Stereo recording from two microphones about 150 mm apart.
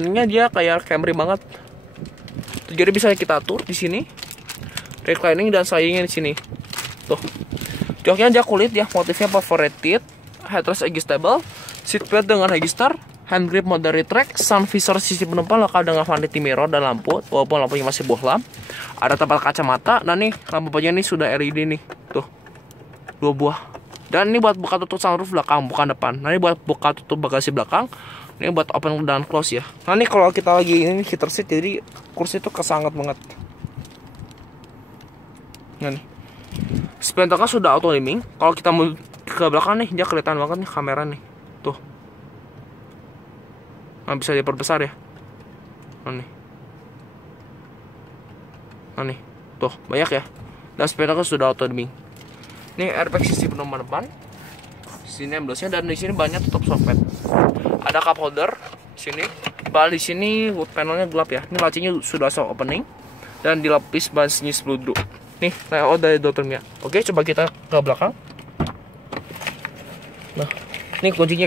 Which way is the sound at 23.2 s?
15° left (ahead or behind).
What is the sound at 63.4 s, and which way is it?
Speech, 5° left (ahead or behind).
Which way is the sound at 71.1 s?
15° right (ahead or behind).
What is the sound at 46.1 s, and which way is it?
Speech, 15° left (ahead or behind).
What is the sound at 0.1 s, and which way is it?
Speech, 5° right (ahead or behind).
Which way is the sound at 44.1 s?
15° left (ahead or behind).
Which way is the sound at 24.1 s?
15° left (ahead or behind).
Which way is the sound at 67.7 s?
10° right (ahead or behind).